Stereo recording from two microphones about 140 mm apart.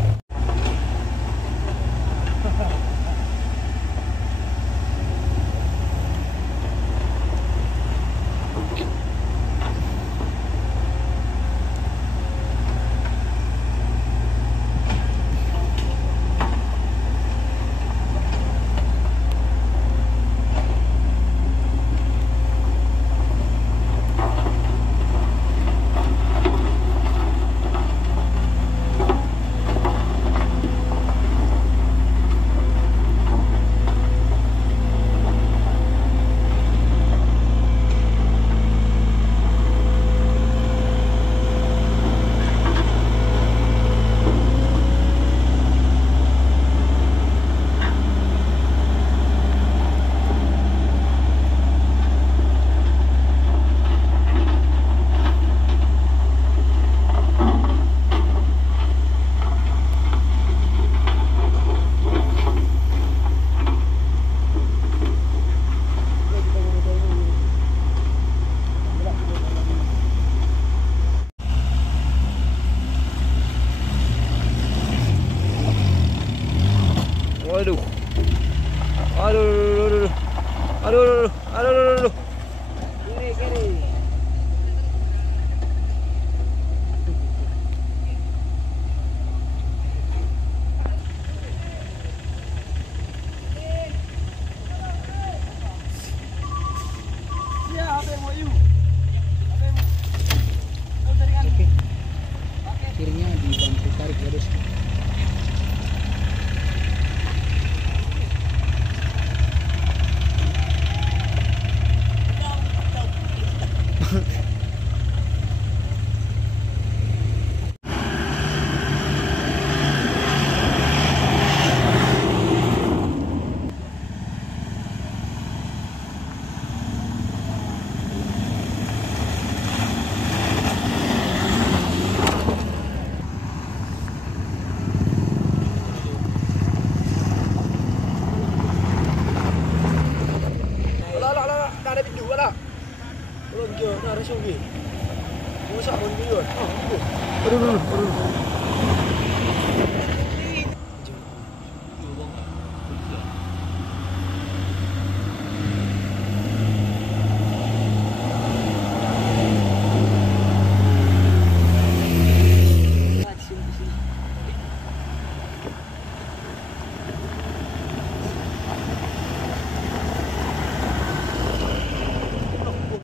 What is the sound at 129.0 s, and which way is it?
Vehicle, 15° left (ahead or behind).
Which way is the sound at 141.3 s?
40° left (ahead or behind).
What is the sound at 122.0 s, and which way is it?
Vehicle, 20° right (ahead or behind).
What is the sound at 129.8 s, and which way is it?
Vehicle, 10° left (ahead or behind).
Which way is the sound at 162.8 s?
70° right (ahead or behind).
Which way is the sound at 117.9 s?
10° left (ahead or behind).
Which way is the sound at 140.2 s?
50° right (ahead or behind).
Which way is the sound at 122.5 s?
35° right (ahead or behind).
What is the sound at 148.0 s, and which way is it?
Vehicle, 20° right (ahead or behind).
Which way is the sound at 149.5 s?
55° right (ahead or behind).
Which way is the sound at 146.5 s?
10° left (ahead or behind).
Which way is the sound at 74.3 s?
15° left (ahead or behind).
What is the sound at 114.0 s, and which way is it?
Vehicle, centre (ahead or behind).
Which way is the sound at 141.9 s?
60° left (ahead or behind).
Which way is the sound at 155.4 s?
5° left (ahead or behind).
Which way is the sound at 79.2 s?
5° left (ahead or behind).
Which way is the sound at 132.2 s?
25° right (ahead or behind).